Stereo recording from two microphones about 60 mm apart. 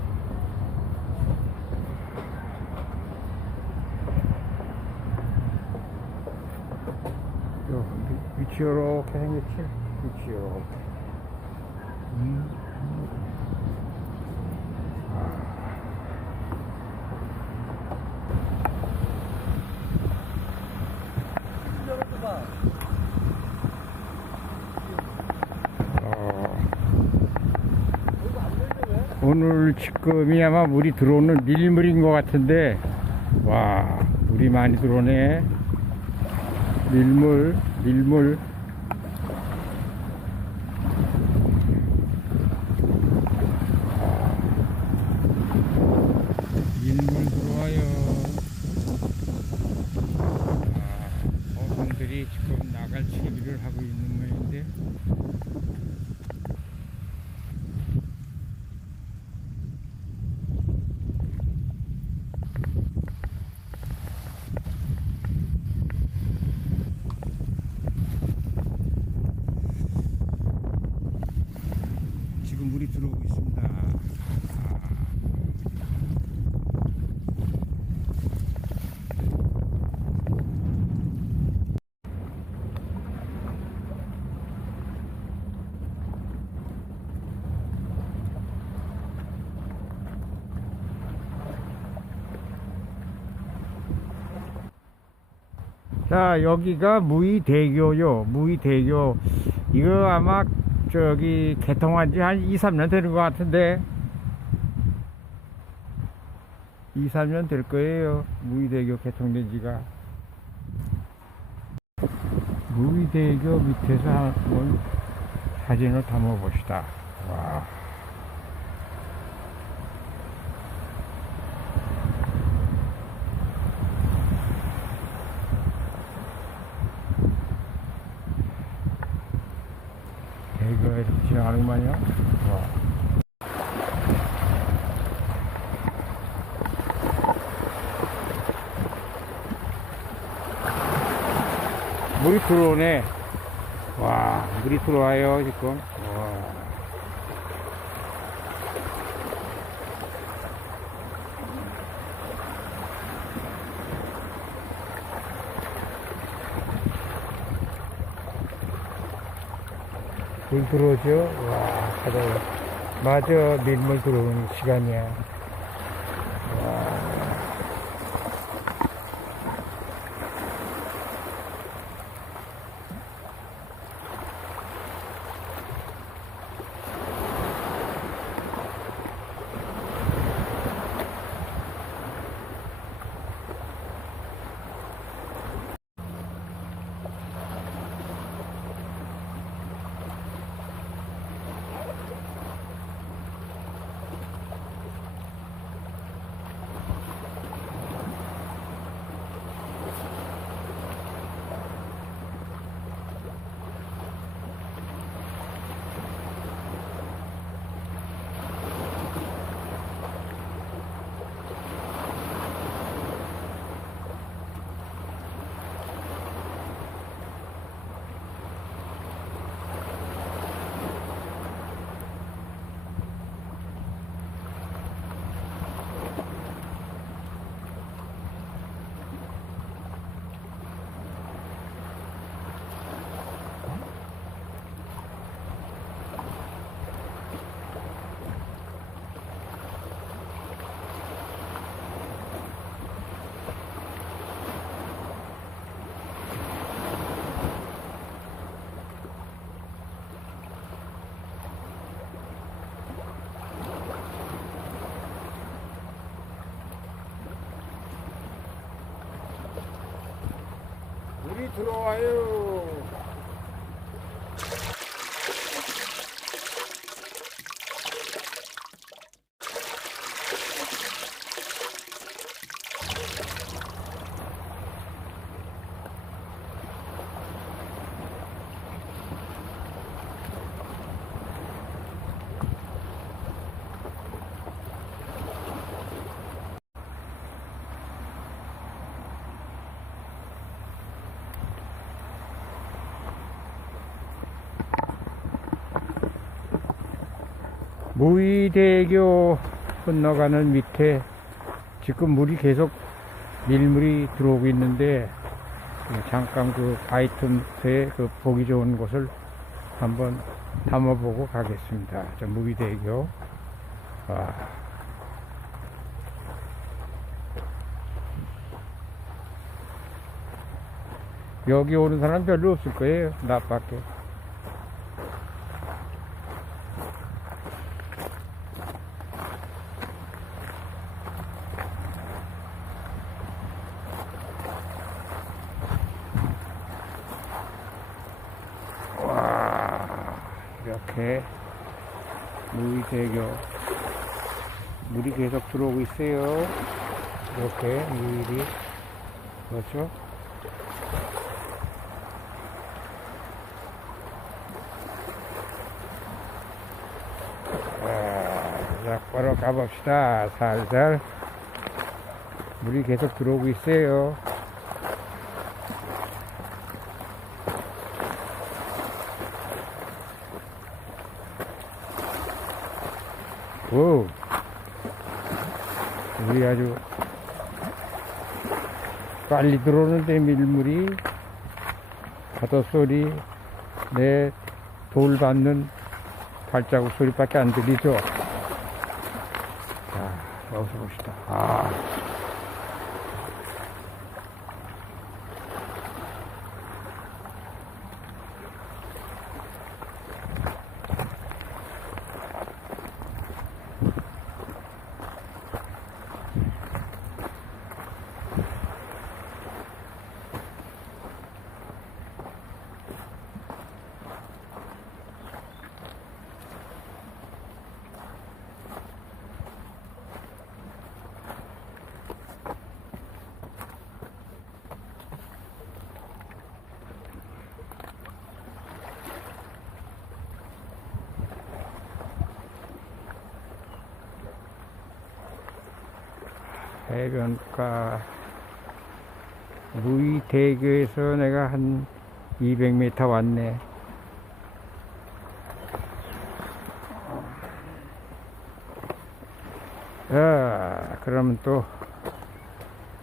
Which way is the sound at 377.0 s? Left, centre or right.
Right.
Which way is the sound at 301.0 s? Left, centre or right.
Right.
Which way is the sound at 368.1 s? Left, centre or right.
Right.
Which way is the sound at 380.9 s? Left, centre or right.
Right.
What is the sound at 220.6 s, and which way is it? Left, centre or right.
Vehicle, centre.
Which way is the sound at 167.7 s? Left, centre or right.
Right.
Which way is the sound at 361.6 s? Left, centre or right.
Right.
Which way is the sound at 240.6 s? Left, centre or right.
Centre.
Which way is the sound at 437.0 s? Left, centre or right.
Centre.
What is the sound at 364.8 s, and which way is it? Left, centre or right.
Boat, right.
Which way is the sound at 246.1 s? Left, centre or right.
Right.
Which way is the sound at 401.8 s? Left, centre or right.
Right.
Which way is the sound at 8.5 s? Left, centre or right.
Right.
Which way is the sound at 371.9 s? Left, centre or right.
Right.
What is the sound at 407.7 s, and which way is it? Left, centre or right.
Boat, right.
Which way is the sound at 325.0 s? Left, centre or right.
Right.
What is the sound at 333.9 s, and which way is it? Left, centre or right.
Boat, right.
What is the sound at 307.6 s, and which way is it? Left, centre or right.
Speech, left.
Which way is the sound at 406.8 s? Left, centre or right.
Right.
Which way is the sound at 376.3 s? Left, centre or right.
Right.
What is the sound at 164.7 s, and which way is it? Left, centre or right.
Speech, left.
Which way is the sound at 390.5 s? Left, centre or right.
Right.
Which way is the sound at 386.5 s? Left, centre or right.
Left.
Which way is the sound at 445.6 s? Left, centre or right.
Right.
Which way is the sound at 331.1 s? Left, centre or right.
Right.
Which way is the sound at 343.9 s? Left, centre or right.
Right.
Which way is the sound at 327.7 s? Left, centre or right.
Right.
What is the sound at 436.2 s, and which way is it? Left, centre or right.
Boat, right.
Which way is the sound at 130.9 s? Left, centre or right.
Centre.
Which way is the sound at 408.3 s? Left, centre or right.
Right.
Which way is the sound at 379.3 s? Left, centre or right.
Left.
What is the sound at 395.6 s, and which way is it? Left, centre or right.
Boat, centre.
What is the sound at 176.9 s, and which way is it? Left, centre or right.
Waves, centre.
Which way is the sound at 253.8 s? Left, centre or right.
Centre.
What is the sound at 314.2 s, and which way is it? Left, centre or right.
Speech, centre.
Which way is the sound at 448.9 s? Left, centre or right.
Right.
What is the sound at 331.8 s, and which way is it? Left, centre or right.
Vehicle, right.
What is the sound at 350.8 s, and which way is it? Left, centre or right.
Boat, right.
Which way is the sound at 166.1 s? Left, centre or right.
Right.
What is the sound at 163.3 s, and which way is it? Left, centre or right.
Speech, left.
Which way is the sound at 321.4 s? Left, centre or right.
Centre.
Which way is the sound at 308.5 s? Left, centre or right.
Centre.